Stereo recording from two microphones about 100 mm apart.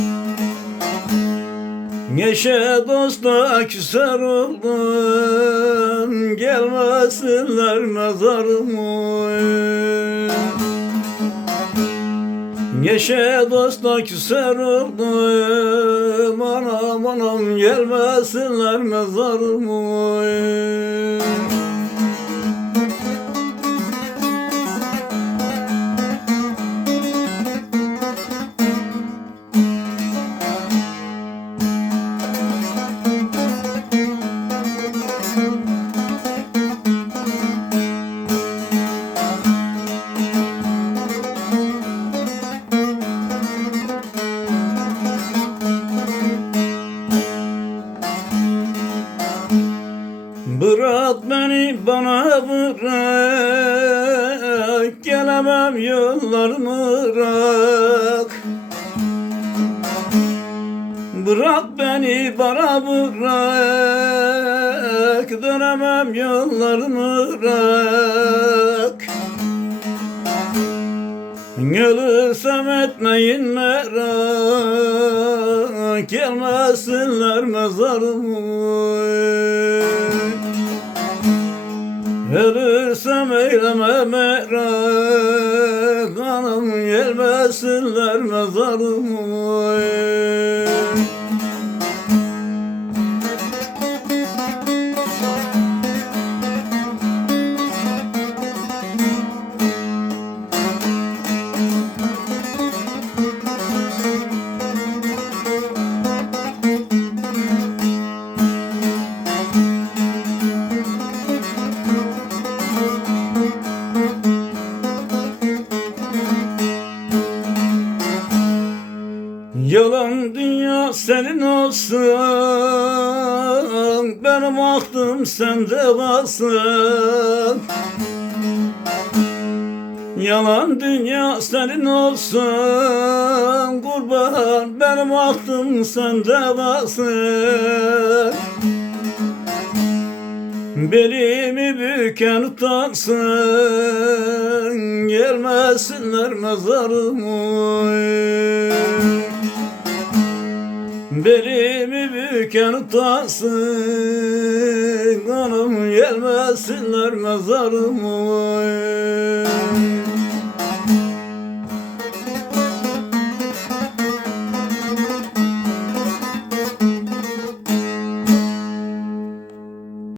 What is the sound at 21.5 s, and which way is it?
Music, 35° left (ahead or behind).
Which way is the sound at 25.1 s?
35° left (ahead or behind).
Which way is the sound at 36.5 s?
35° left (ahead or behind).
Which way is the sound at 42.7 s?
35° left (ahead or behind).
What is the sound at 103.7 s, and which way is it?
Music, 30° left (ahead or behind).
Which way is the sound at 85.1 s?
15° right (ahead or behind).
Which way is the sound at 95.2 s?
35° left (ahead or behind).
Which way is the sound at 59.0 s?
30° left (ahead or behind).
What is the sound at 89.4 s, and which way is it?
Mantra, 20° right (ahead or behind).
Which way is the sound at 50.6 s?
15° right (ahead or behind).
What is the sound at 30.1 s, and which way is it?
Music, 25° left (ahead or behind).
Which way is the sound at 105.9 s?
35° left (ahead or behind).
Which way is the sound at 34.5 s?
30° left (ahead or behind).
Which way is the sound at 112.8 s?
40° left (ahead or behind).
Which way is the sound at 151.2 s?
15° right (ahead or behind).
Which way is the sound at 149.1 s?
30° left (ahead or behind).